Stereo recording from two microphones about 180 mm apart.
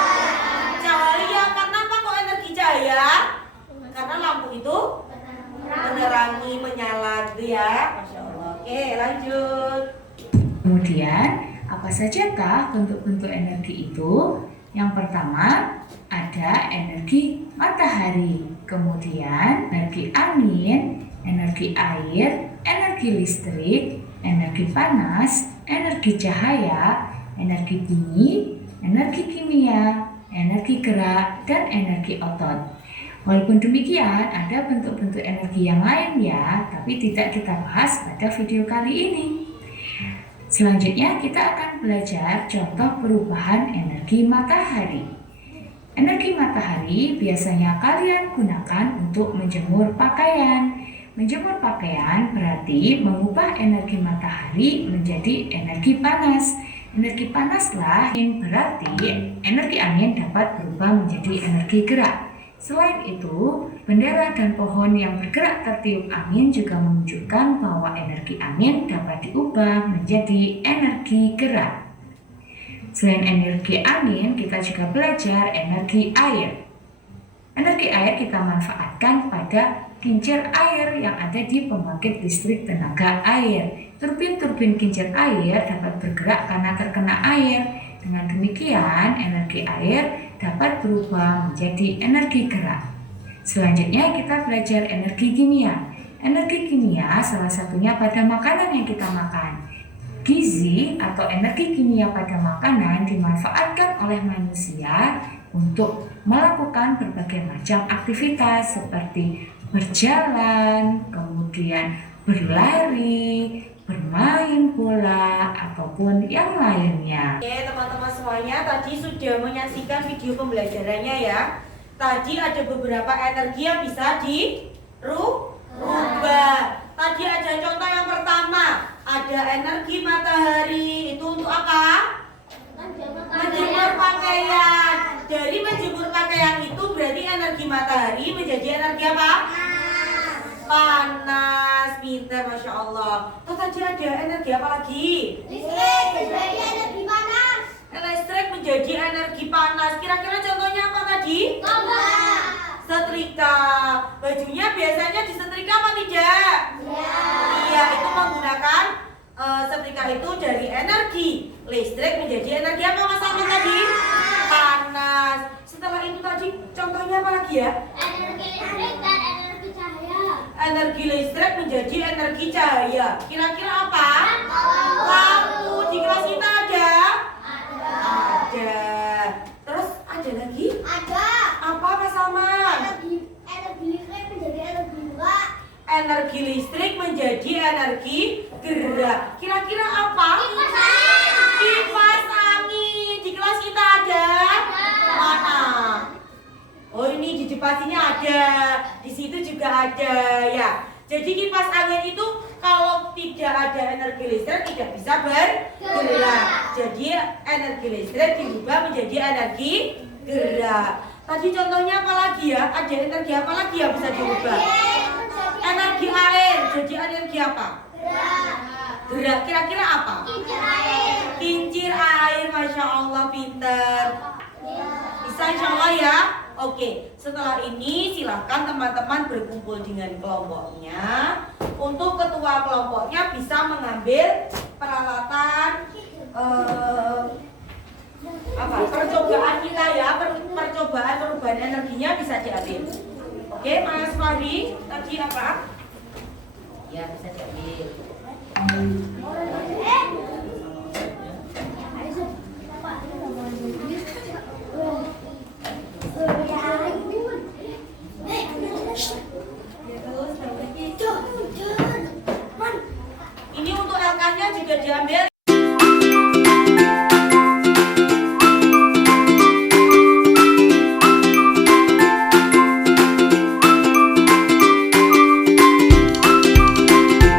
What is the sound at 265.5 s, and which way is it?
Music, centre (ahead or behind).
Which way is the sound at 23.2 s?
65° left (ahead or behind).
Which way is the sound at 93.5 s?
65° left (ahead or behind).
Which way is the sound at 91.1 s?
65° left (ahead or behind).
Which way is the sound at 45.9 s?
65° left (ahead or behind).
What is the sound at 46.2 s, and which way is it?
A woman's voice, 60° left (ahead or behind).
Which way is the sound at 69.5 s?
65° left (ahead or behind).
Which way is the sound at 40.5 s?
65° left (ahead or behind).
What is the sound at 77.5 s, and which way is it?
A woman's voice, 65° left (ahead or behind).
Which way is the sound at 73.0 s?
65° left (ahead or behind).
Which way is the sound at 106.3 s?
60° left (ahead or behind).